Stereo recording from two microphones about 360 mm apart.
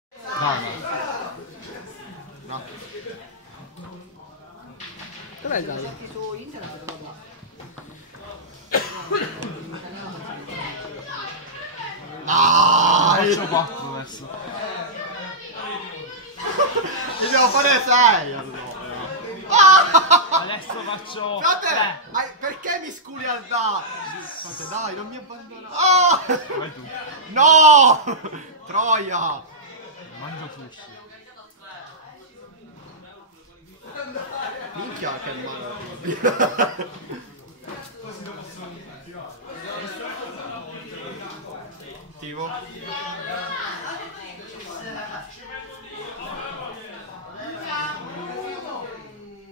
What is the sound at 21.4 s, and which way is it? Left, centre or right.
Speech, right.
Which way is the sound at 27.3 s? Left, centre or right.
Centre.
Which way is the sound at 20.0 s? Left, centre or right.
Centre.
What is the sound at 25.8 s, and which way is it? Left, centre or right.
Speech, centre.